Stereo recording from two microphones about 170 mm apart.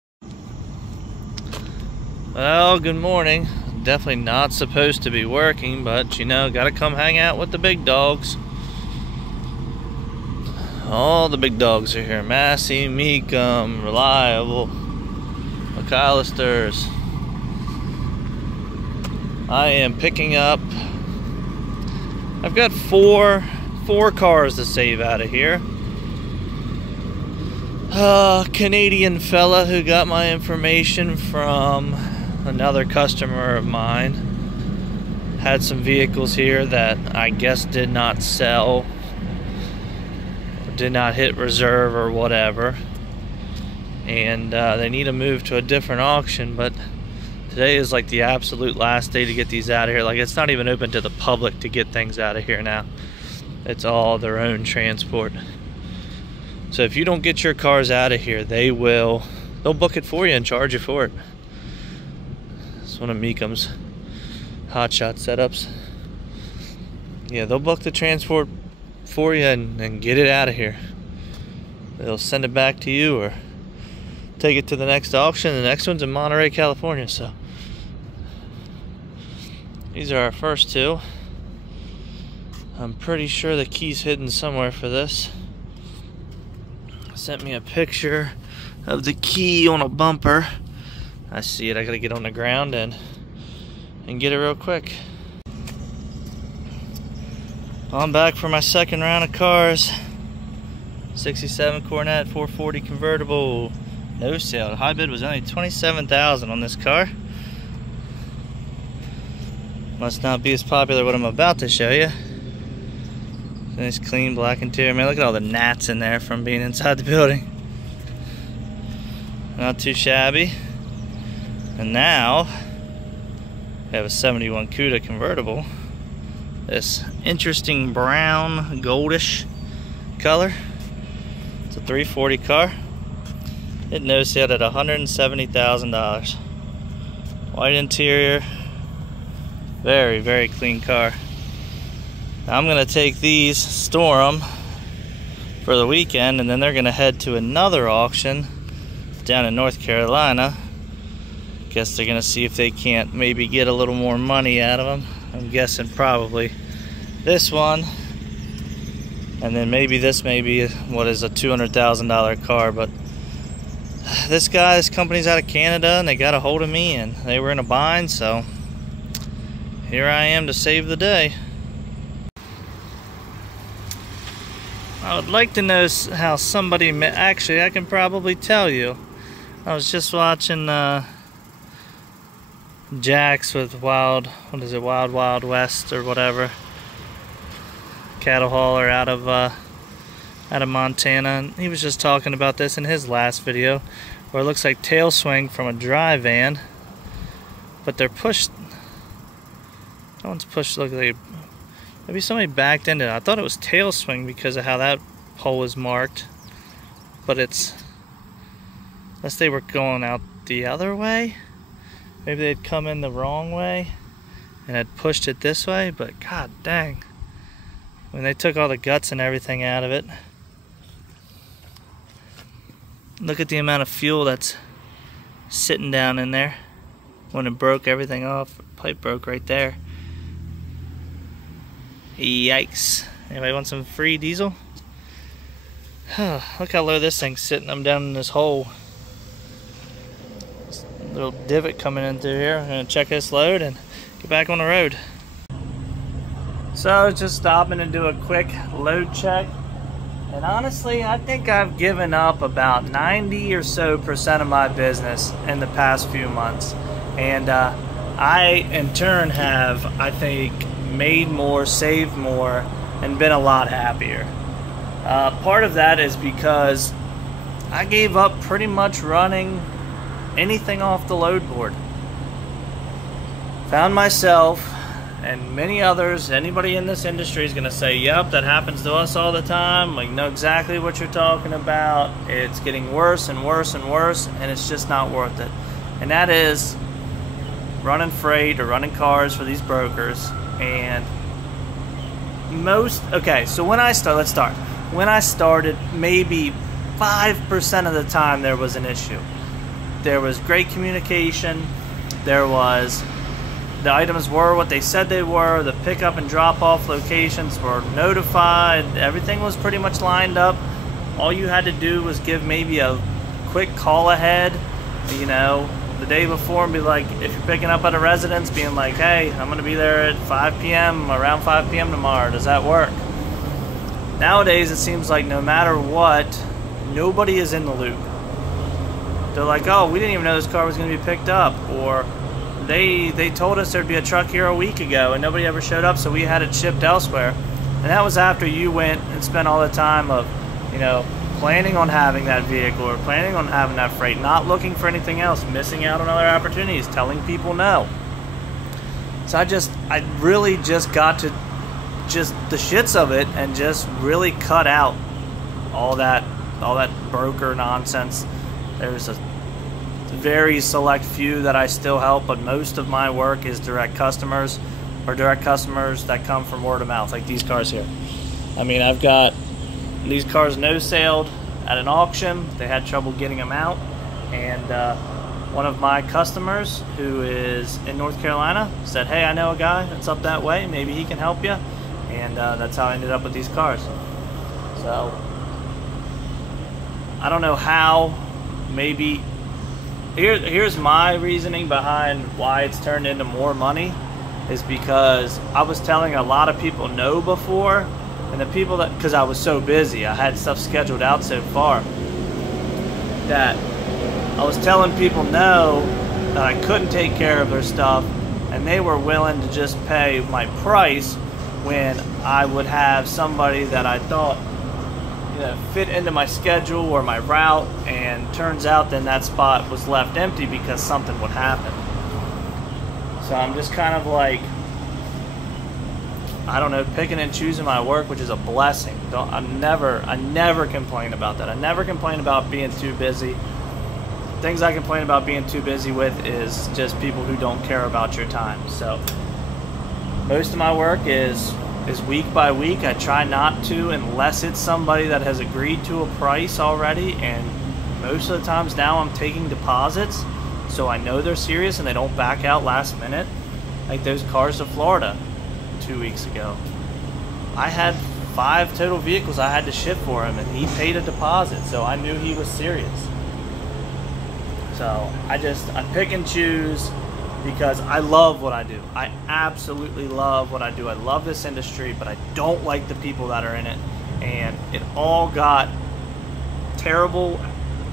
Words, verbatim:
Well, good morning. Definitely not supposed to be working, but you know, gotta come hang out with the big dogs. All the big dogs are here. Massey, Meekum, Reliable, McAllister's. I am picking up, I've got four four cars to save out of here. Uh, Canadian fella who got my information from another customer of mine had some vehicles here that I guess did not sell, or did not hit reserve or whatever, and uh, they need to move to a different auction. But today is like the absolute last day to get these out of here. Like, it's not even open to the public to get things out of here now. It's all their own transport. So if you don't get your cars out of here, they will they'll book it for you and charge you for it. It's one of Meekum's hotshot setups. Yeah, they'll book the transport for you and, and get it out of here. They'll send it back to you or take it to the next auction. The next one's in Monterey, California. So these are our first two. I'm pretty sure the key's hidden somewhere for this. Sent me a picture of the key on a bumper. I see it. I gotta get on the ground and and get it real quick. I'm back for my second round of cars. sixty-seven Coronet four forty convertible, no sale. The high bid was only twenty-seven thousand dollars on this car. Must not be as popular what I'm about to show you. Nice clean black interior. Man, look at all the gnats in there from being inside the building. Not too shabby. And now we have a seventy-one Cuda convertible. This interesting brown goldish color. It's a three forty car. It no sale at one hundred seventy thousand dollars. White interior. Very, very clean car. Now I'm gonna take these, store them for the weekend, and then they're gonna head to another auction down in North Carolina. Guess they're gonna see if they can't maybe get a little more money out of them. I'm guessing probably this one, and then maybe this may be what is a two hundred thousand dollar car. But this guy's company's out of Canada, and they got a hold of me, and they were in a bind, so here I am to save the day. I would like to know how somebody met. Actually, I can probably tell you. I was just watching uh, Jax with Wild, what is it, Wild Wild West or whatever, cattle hauler out of uh, out of Montana, and he was just talking about this in his last video, where it looks like tail swing from a dry van, but they're pushed. That one's pushed. Look like maybe somebody backed into it. I thought it was tail swing because of how that pole was marked, but it's, unless they were going out the other way, maybe they'd come in the wrong way and had pushed it this way. But god dang, when they took all the guts and everything out of it, look at the amount of fuel that's sitting down in there. When it broke everything off, the pipe broke right there. Yikes. Anybody want some free diesel? Look how low this thing's sitting. I'm down in this hole. little divot coming in through here. I'm gonna check this load and get back on the road. So just stopping to do a quick load check. And honestly, I think I've given up about ninety or so percent of my business in the past few months. And uh, I, in turn, have, I think, made more, saved more, and been a lot happier. Uh, part of that is because I gave up pretty much running anything off the load board. Found myself, and many others, anybody in this industry is going to say, yep, that happens to us all the time. We know exactly what you're talking about. It's getting worse and worse and worse, and it's just not worth it. And that is running freight or running cars for these brokers. And most, okay, so when I start, let's start. When I started, maybe five percent of the time there was an issue. There was great communication. There was... The items were what they said they were. The pickup and drop-off locations were notified. Everything was pretty much lined up. All you had to do was give maybe a quick call ahead, you know, the day before, and be like, if you're picking up at a residence, being like, hey, I'm going to be there at five P M, around five P M tomorrow. Does that work? Nowadays, it seems like no matter what, nobody is in the loop. They're like, oh, we didn't even know this car was going to be picked up, or... They they told us there'd be a truck here a week ago and nobody ever showed up, so we had it shipped elsewhere. And that was after you went and spent all the time of, you know, planning on having that vehicle or planning on having that freight, not looking for anything else, missing out on other opportunities, telling people no. So I just, I really just got to just the shits of it and just really cut out all that, all that broker nonsense. There's a very select few that I still help, but most of my work is direct customers or direct customers that come from word of mouth, like these cars here. I mean, I've got these cars no-sailed at an auction. They had trouble getting them out, and uh, one of my customers who is in North Carolina said, hey, I know a guy that's up that way, maybe he can help you, and uh, that's how I ended up with these cars. So I don't know how. Maybe Here, here's my reasoning behind why it's turned into more money, is because I was telling a lot of people no before, and the people that, because I was so busy, I had stuff scheduled out so far, that I was telling people no, that I couldn't take care of their stuff, and they were willing to just pay my price when I would have somebody that I thought, you know, fit into my schedule or my route, and turns out then that spot was left empty because something would happen. So I'm just kind of like, I don't know, picking and choosing my work, which is a blessing. Don't, I never, I never complain about that. I never complain about being too busy. Things I complain about being too busy with is just people who don't care about your time. So most of my work is is week by week. I try not to, unless it's somebody that has agreed to a price already, and most of the times now I'm taking deposits, so I know they're serious and they don't back out last minute. Like those cars to Florida two weeks ago, I had five total vehicles I had to ship for him, and he paid a deposit, so I knew he was serious. So I just, I pick and choose, because I love what I do. I absolutely love what I do. I love this industry, but I don't like the people that are in it. And it all got terrible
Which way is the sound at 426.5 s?
Centre (ahead or behind).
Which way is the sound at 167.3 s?
15° left (ahead or behind).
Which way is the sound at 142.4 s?
5° left (ahead or behind).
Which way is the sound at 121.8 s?
10° left (ahead or behind).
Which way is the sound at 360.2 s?
5° left (ahead or behind).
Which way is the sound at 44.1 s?
5° left (ahead or behind).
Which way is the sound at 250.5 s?
5° left (ahead or behind).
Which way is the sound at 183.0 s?
10° left (ahead or behind).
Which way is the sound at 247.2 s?
20° right (ahead or behind).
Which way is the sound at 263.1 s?
5° left (ahead or behind).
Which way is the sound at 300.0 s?
Centre (ahead or behind).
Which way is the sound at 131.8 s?
5° left (ahead or behind).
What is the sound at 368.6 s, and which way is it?
Speech, 50° left (ahead or behind).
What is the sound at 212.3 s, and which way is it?
Speech, 25° left (ahead or behind).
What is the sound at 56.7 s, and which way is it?
Speech, centre (ahead or behind).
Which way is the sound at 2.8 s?
10° right (ahead or behind).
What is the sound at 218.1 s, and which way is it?
Speech, 15° left (ahead or behind).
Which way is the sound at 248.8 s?
5° left (ahead or behind).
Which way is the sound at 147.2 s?
15° left (ahead or behind).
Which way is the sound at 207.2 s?
15° left (ahead or behind).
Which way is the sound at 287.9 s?
5° left (ahead or behind).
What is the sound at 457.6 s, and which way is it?
Speech, centre (ahead or behind).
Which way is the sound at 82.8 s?
5° left (ahead or behind).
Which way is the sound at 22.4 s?
Centre (ahead or behind).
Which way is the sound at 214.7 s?
15° left (ahead or behind).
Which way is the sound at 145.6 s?
5° left (ahead or behind).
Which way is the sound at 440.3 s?
10° left (ahead or behind).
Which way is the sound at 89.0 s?
20° left (ahead or behind).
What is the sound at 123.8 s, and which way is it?
Speech, 5° left (ahead or behind).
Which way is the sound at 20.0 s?
5° right (ahead or behind).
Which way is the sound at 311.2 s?
5° left (ahead or behind).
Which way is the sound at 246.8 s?
Centre (ahead or behind).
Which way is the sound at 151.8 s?
10° left (ahead or behind).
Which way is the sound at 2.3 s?
5° left (ahead or behind).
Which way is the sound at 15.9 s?
Centre (ahead or behind).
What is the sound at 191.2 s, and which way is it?
Speech, 15° left (ahead or behind).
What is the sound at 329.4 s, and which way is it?
Speech, centre (ahead or behind).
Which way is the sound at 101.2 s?
5° left (ahead or behind).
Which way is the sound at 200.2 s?
10° left (ahead or behind).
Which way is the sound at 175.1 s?
10° left (ahead or behind).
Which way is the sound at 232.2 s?
5° left (ahead or behind).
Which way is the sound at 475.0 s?
Centre (ahead or behind).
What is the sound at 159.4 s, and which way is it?
Speech, 15° left (ahead or behind).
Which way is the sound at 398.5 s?
5° right (ahead or behind).